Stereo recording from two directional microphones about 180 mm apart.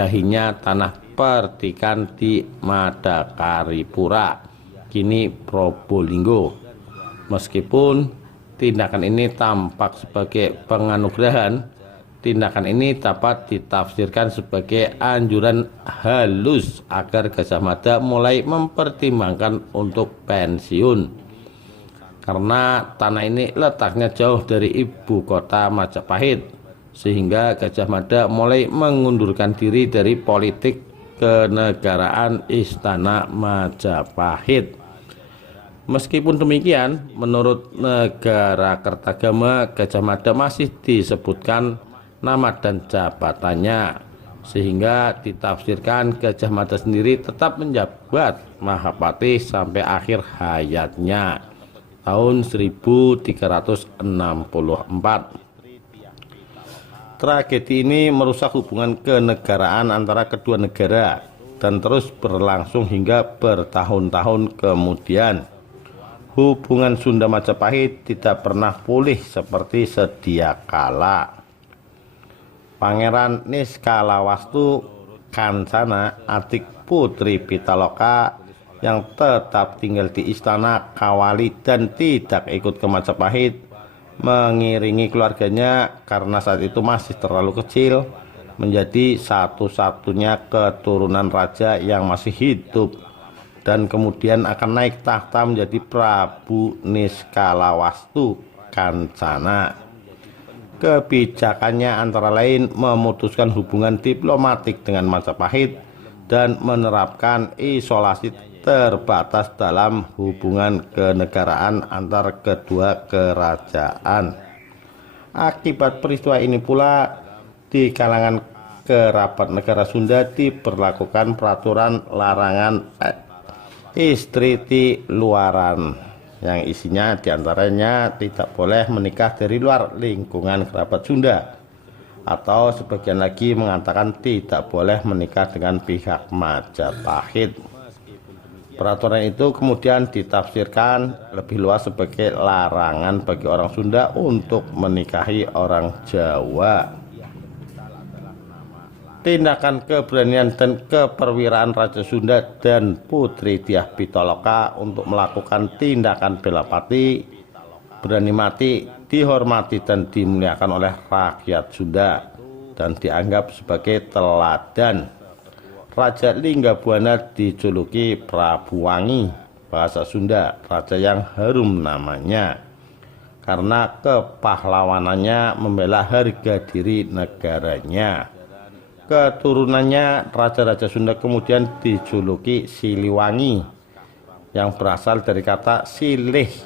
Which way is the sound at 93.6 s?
50° left (ahead or behind).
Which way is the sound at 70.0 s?
50° left (ahead or behind).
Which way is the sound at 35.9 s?
45° left (ahead or behind).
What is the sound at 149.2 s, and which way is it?
A man's voice, 55° left (ahead or behind).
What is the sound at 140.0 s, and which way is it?
A man's voice, 55° left (ahead or behind).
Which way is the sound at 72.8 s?
50° left (ahead or behind).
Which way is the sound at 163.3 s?
55° left (ahead or behind).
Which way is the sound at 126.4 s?
55° left (ahead or behind).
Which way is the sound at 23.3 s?
40° left (ahead or behind).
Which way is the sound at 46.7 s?
40° left (ahead or behind).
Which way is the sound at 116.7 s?
50° left (ahead or behind).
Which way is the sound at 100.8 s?
50° left (ahead or behind).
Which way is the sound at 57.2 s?
50° left (ahead or behind).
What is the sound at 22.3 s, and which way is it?
A man's voice, 40° left (ahead or behind).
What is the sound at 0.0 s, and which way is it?
A man's voice, 40° left (ahead or behind).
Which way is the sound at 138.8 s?
55° left (ahead or behind).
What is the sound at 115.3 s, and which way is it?
A man's voice, 50° left (ahead or behind).